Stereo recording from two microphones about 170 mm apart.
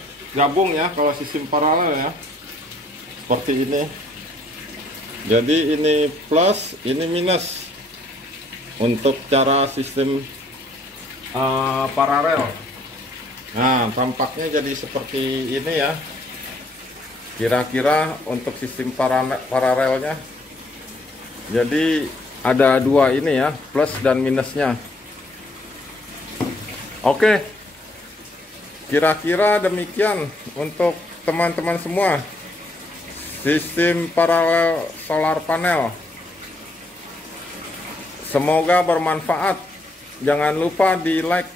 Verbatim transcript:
gabung ya kalau sistem paralel ya, seperti ini. Jadi ini plus, ini minus untuk cara sistem uh, paralel. Nah, tampaknya jadi seperti ini ya, kira-kira untuk sistem paralelnya. Jadi ada dua ini ya, plus dan minusnya. Oke, kira-kira demikian untuk teman-teman semua, sistem paralel solar panel. Semoga bermanfaat. Jangan lupa di like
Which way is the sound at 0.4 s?
45° right (ahead or behind).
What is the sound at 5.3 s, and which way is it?
Speech, 40° right (ahead or behind).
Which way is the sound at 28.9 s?
10° left (ahead or behind).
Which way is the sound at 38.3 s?
10° left (ahead or behind).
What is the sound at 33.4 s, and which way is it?
Speech, 10° left (ahead or behind).